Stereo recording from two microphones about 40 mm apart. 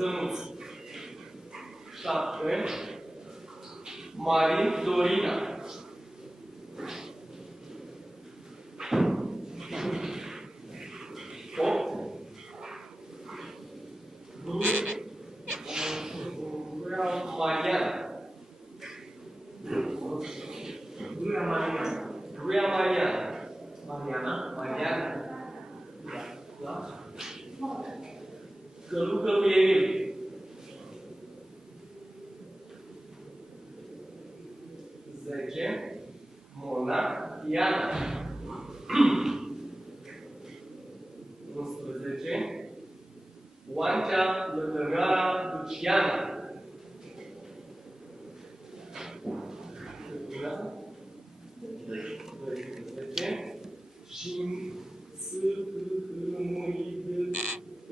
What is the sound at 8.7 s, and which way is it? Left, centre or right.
Thump, centre.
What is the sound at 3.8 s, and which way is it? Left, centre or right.
A man's voice, centre.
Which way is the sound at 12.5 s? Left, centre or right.
Centre.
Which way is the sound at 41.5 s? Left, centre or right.
Centre.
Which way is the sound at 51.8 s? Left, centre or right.
Centre.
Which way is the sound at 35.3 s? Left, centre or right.
Centre.